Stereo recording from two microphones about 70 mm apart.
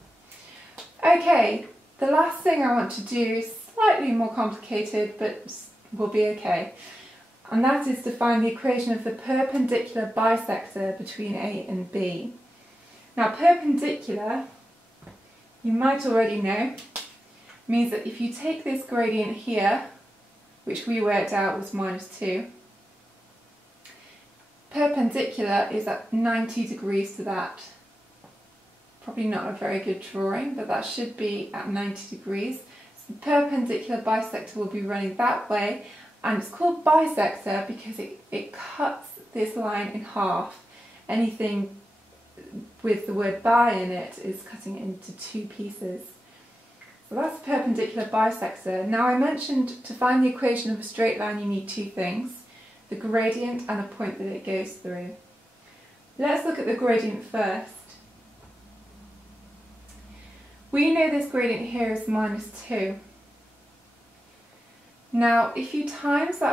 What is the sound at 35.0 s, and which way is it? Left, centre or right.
Speech, centre.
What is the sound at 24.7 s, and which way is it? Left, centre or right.
Speech, centre.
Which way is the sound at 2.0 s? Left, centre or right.
Centre.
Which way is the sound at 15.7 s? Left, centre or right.
Centre.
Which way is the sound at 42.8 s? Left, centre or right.
Centre.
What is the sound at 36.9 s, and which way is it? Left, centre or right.
A woman's voice, centre.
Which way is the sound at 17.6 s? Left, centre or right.
Centre.